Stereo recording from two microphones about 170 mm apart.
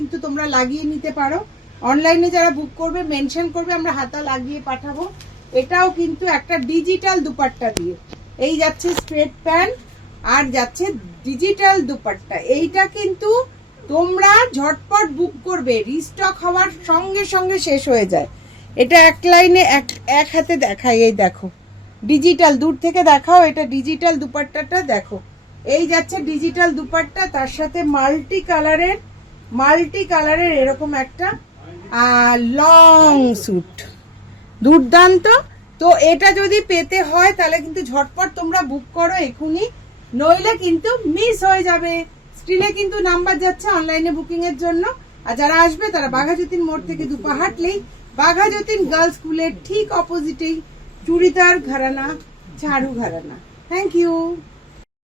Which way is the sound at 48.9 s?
25° left (ahead or behind).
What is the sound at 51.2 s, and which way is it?
A woman's voice, 20° left (ahead or behind).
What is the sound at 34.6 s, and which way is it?
A woman's voice, 90° left.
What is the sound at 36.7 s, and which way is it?
A woman's voice, 65° left (ahead or behind).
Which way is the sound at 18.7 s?
55° left (ahead or behind).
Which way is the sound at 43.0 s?
25° left (ahead or behind).